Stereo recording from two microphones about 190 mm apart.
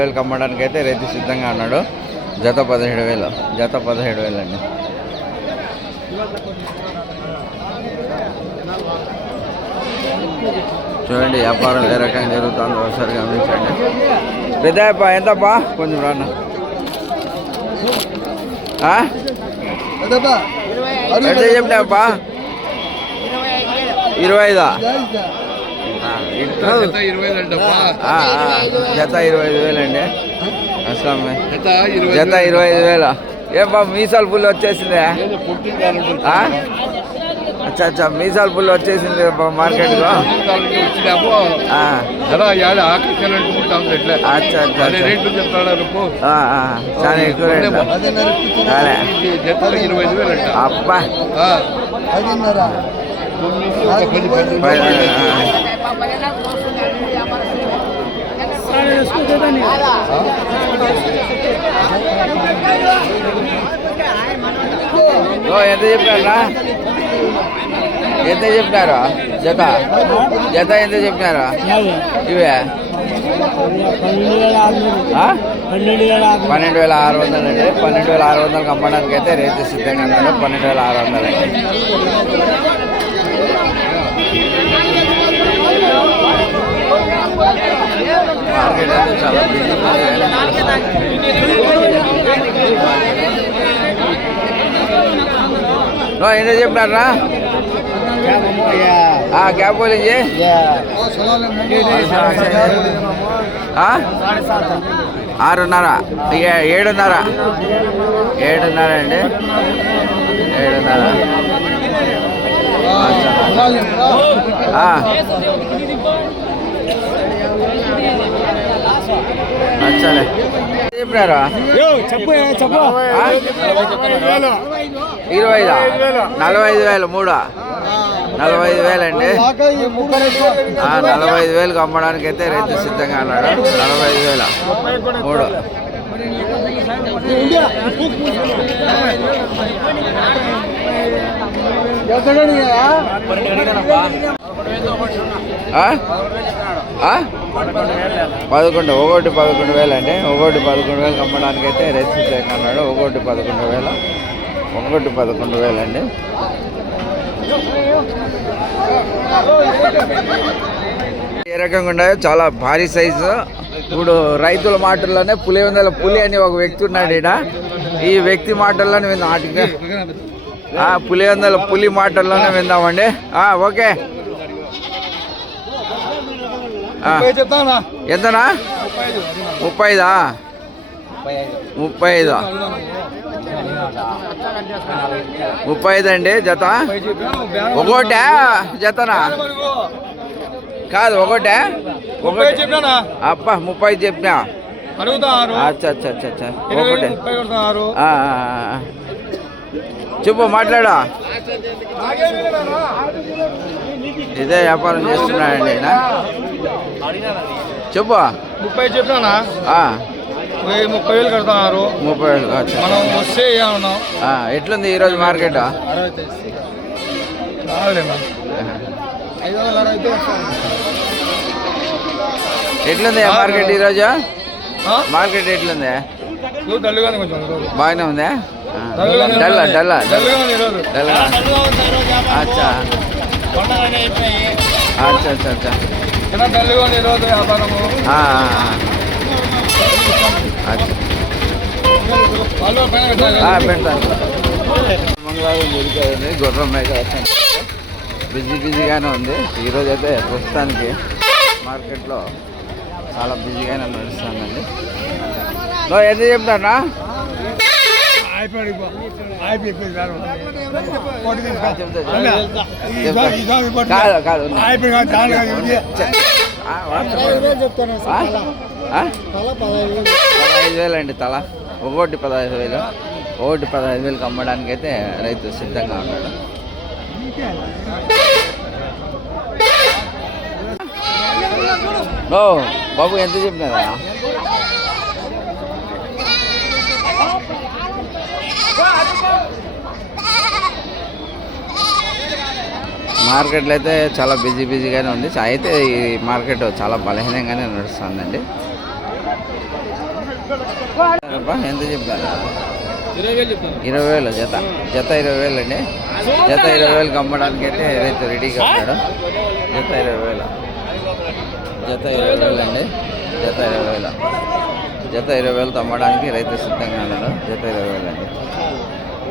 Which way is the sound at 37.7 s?
15° right (ahead or behind).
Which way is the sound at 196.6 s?
5° left (ahead or behind).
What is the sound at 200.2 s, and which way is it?
A man's voice, centre (ahead or behind).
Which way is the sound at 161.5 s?
Centre (ahead or behind).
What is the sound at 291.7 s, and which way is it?
Goat, 20° left (ahead or behind).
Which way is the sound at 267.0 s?
50° left (ahead or behind).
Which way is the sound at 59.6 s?
20° left (ahead or behind).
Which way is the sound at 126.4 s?
5° right (ahead or behind).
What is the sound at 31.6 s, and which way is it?
A man's voice, 55° right (ahead or behind).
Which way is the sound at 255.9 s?
10° right (ahead or behind).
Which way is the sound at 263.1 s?
35° left (ahead or behind).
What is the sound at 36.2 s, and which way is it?
Speech, 5° right (ahead or behind).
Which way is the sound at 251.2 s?
Centre (ahead or behind).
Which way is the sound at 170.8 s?
5° left (ahead or behind).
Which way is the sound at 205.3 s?
Centre (ahead or behind).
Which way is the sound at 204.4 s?
Centre (ahead or behind).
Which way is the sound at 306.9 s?
5° left (ahead or behind).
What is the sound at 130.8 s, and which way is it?
Speech, centre (ahead or behind).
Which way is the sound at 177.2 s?
15° left (ahead or behind).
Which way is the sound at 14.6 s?
10° right (ahead or behind).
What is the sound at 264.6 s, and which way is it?
Speech, 45° left (ahead or behind).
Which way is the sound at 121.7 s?
45° left (ahead or behind).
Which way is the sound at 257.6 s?
65° left (ahead or behind).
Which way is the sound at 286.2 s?
60° right (ahead or behind).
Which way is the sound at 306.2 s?
55° left (ahead or behind).